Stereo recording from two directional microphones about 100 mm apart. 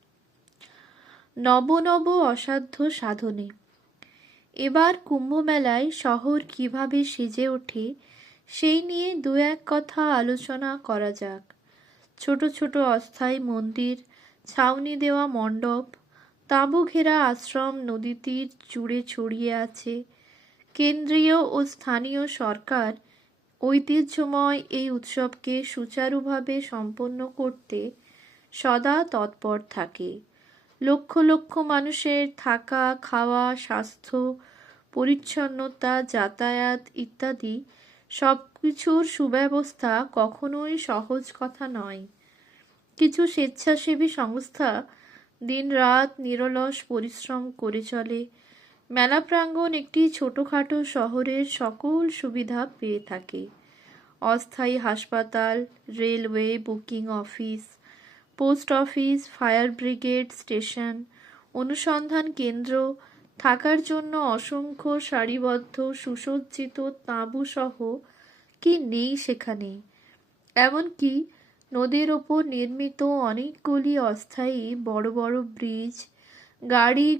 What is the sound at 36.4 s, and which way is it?
Speech, 40° right (ahead or behind).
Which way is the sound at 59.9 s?
40° right (ahead or behind).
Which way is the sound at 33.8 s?
35° right (ahead or behind).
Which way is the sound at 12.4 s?
40° right (ahead or behind).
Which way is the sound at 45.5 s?
15° left (ahead or behind).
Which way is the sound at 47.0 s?
40° right (ahead or behind).